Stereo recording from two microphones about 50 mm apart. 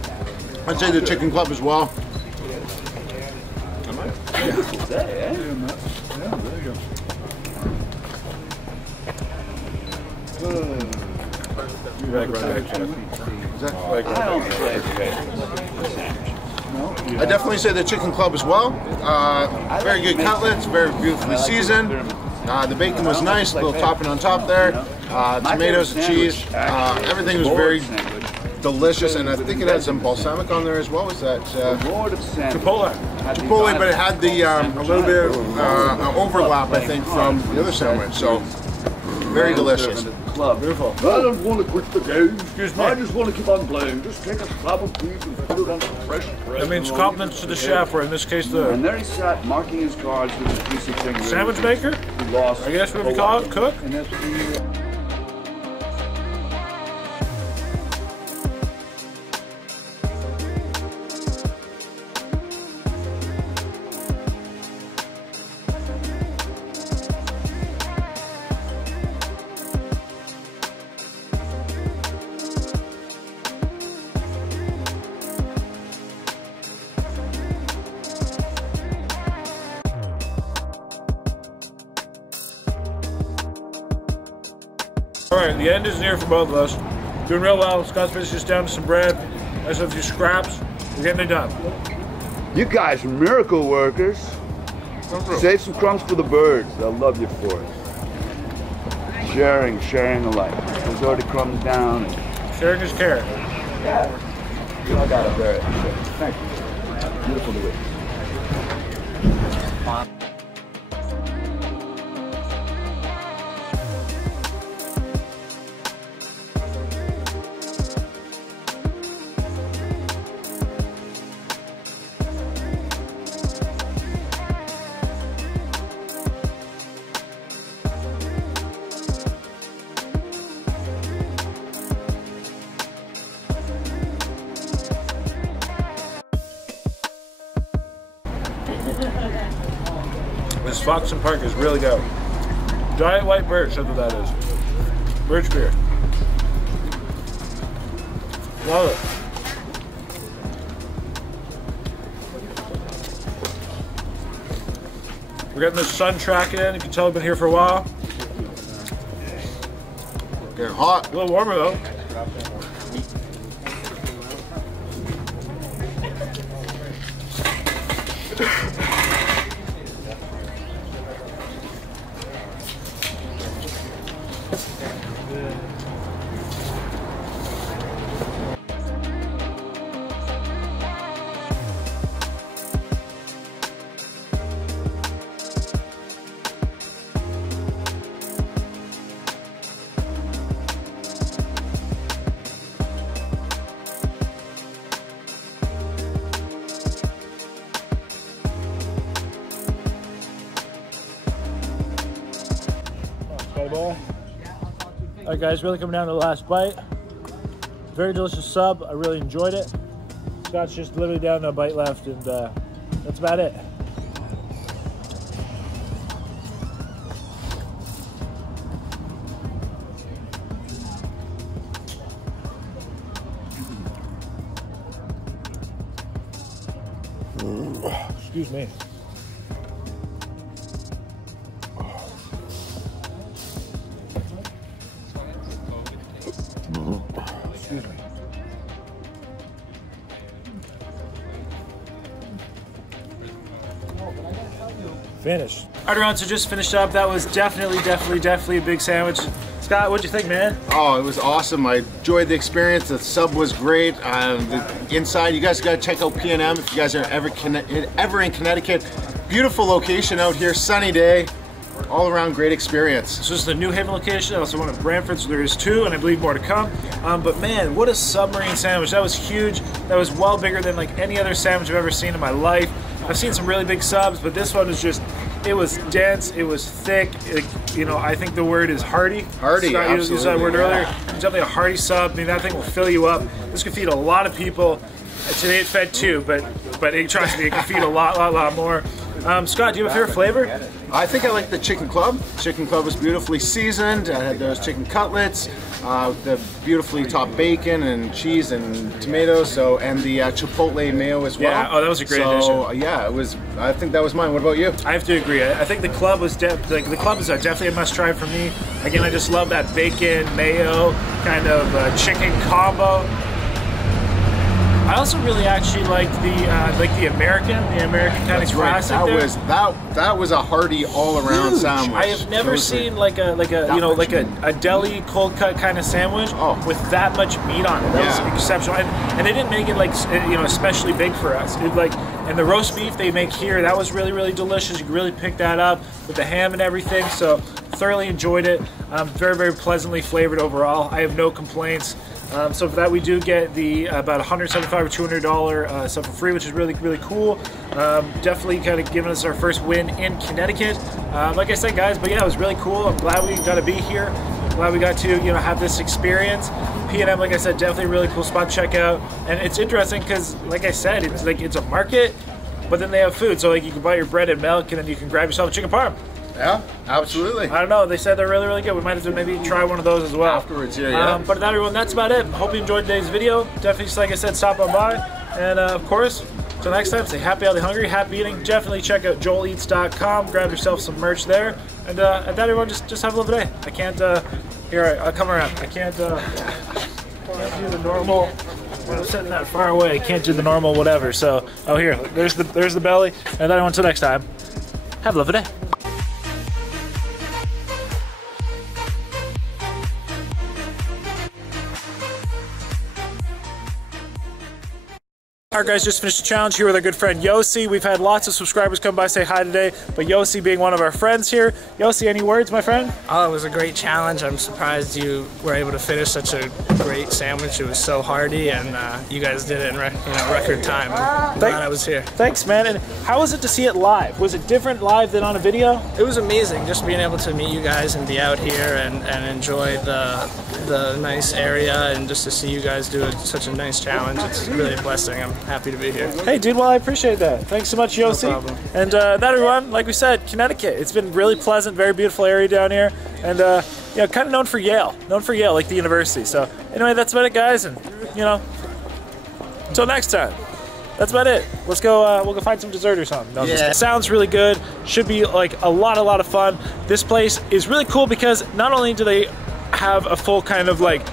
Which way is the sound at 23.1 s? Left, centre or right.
Centre.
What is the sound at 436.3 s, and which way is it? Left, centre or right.
Speech, centre.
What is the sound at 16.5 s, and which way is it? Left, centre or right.
Speech, centre.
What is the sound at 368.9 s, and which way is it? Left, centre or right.
Speech, centre.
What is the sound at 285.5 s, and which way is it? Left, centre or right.
Speech, centre.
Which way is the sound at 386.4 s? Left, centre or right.
Centre.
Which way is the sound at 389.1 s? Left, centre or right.
Left.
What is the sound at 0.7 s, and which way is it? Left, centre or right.
Speech, centre.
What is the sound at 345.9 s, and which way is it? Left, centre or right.
Speech, centre.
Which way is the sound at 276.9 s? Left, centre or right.
Centre.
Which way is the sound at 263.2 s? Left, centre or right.
Centre.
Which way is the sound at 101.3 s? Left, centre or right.
Centre.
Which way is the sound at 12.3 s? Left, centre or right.
Left.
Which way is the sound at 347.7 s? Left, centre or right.
Centre.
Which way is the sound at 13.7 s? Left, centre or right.
Centre.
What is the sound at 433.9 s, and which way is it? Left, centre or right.
Speech, centre.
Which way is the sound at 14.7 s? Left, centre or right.
Left.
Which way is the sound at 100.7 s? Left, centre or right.
Left.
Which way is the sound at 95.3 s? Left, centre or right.
Centre.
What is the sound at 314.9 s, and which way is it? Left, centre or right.
Speech, centre.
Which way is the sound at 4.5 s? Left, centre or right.
Centre.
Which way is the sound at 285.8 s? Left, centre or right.
Centre.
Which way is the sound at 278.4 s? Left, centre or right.
Centre.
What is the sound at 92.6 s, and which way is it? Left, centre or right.
Speech, centre.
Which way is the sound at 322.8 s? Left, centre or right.
Centre.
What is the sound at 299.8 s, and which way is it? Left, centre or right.
Speech, centre.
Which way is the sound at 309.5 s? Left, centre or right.
Centre.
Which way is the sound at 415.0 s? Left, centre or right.
Centre.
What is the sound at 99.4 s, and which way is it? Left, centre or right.
Speech, centre.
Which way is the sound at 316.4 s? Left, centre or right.
Centre.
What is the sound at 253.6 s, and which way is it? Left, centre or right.
Speech, centre.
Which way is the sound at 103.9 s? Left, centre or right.
Left.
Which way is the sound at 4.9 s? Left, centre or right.
Left.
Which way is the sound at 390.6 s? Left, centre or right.
Centre.